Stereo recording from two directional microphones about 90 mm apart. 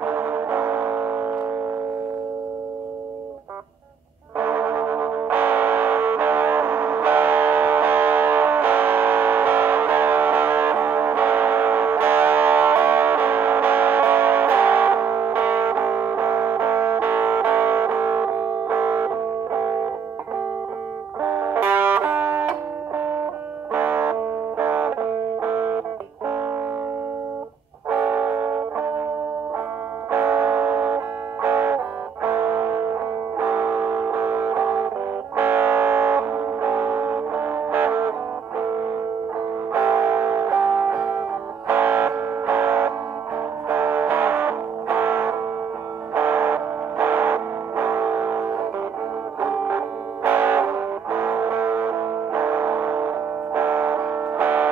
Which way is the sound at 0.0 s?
20° right (ahead or behind).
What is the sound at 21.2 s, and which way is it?
Music, 25° right (ahead or behind).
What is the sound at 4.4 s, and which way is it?
Music, 20° right (ahead or behind).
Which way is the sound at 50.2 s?
20° right (ahead or behind).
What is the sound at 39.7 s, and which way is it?
Music, 20° right (ahead or behind).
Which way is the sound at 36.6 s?
20° right (ahead or behind).